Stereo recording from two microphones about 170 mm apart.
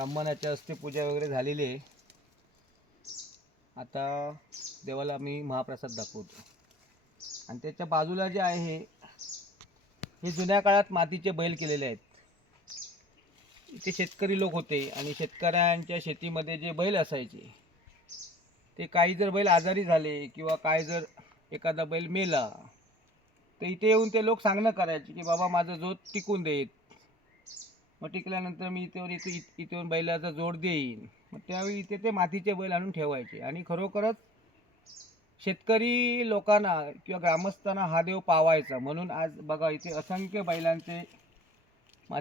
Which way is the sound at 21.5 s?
30° right (ahead or behind).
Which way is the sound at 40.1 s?
10° right (ahead or behind).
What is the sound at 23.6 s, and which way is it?
Speech, 25° right (ahead or behind).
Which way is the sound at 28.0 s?
25° right (ahead or behind).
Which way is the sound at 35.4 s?
30° right (ahead or behind).